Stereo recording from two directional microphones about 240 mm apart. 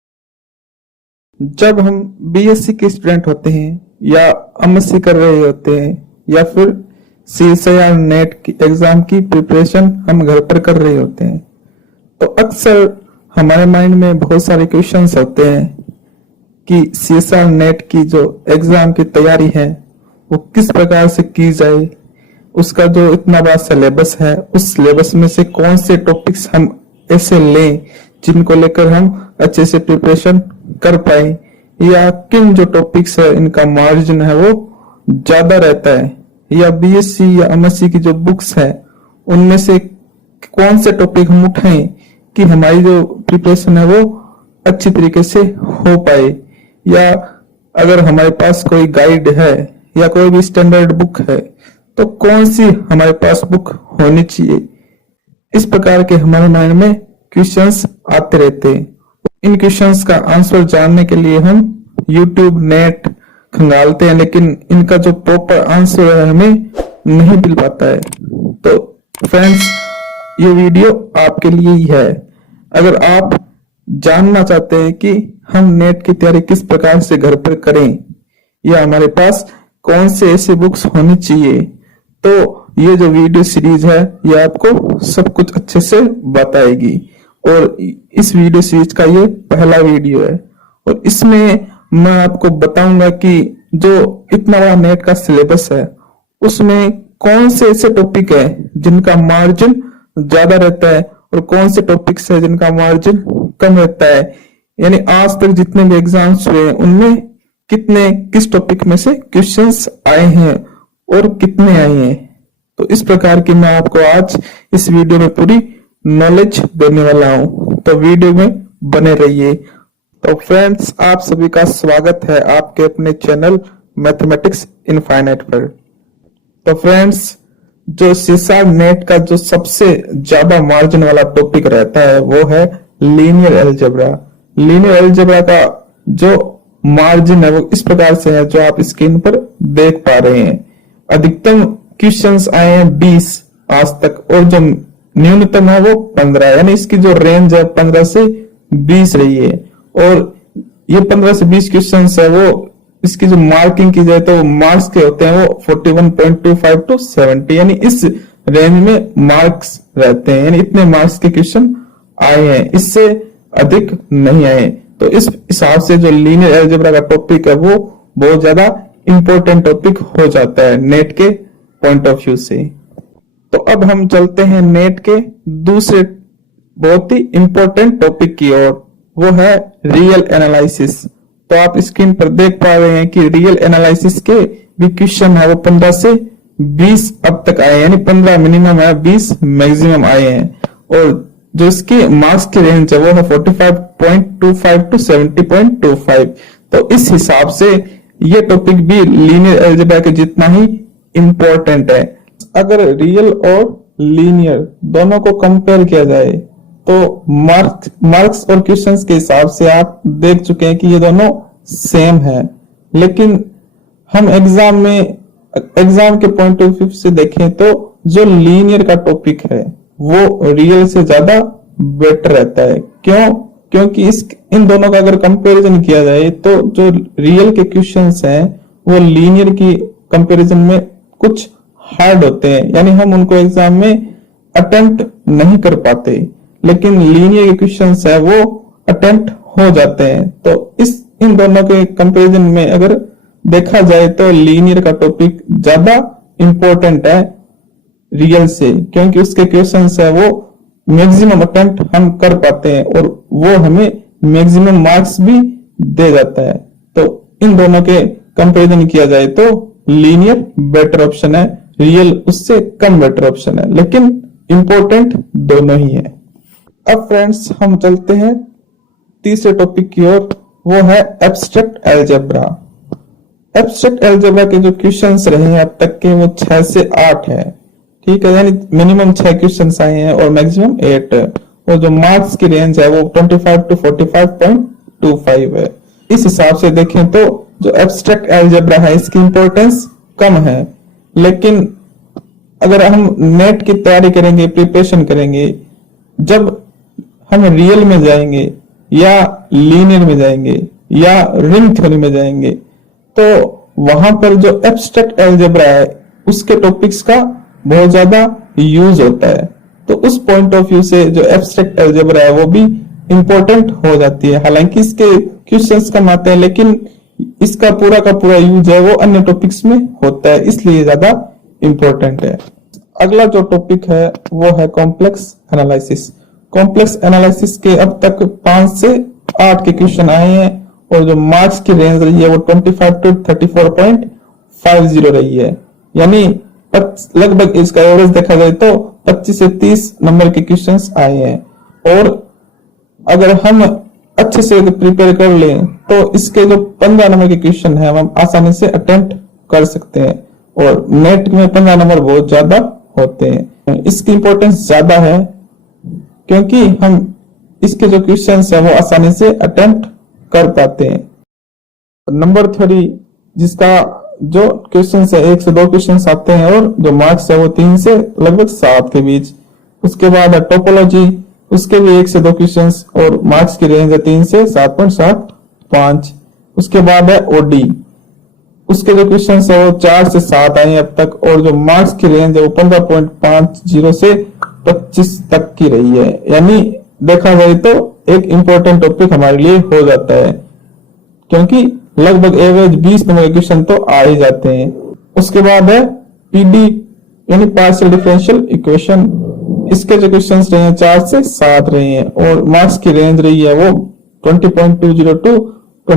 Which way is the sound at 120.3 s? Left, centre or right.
Right.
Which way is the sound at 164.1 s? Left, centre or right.
Right.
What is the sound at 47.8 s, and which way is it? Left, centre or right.
A man's voice, right.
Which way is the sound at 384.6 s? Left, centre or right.
Right.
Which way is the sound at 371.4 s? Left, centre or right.
Right.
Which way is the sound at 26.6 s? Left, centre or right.
Right.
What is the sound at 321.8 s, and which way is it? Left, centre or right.
A man's voice, right.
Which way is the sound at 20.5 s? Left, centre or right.
Right.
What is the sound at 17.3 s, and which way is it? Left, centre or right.
A man's voice, right.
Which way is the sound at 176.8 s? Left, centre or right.
Right.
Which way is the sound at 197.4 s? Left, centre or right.
Right.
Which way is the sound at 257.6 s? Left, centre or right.
Right.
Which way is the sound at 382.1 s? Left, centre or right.
Right.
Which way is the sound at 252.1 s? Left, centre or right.
Right.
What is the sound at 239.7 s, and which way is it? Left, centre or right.
A man's voice, right.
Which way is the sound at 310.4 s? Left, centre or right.
Right.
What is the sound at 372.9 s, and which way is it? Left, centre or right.
Speech, right.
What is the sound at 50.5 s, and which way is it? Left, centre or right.
A man's voice, right.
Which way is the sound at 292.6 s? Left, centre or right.
Right.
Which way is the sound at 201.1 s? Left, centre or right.
Right.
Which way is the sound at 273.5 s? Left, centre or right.
Right.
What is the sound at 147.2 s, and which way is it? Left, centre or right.
Speech, right.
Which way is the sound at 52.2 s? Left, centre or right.
Right.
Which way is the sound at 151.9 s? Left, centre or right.
Right.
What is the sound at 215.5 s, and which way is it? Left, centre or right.
Speech, right.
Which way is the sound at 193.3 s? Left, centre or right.
Right.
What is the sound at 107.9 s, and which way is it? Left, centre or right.
Speech, right.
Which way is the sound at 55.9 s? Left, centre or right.
Right.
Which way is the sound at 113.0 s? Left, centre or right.
Right.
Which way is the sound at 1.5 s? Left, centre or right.
Right.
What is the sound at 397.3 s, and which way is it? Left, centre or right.
A man's voice, right.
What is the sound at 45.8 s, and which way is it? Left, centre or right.
Speech, right.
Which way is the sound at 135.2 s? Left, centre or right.
Right.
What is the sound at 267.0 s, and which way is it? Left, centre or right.
Speech, right.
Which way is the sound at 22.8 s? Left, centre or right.
Right.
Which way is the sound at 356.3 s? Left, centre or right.
Right.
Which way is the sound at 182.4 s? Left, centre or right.
Right.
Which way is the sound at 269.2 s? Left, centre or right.
Right.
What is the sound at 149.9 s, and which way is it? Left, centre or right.
Speech, right.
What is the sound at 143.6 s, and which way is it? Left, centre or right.
Speech, right.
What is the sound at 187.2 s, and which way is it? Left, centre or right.
A man's voice, right.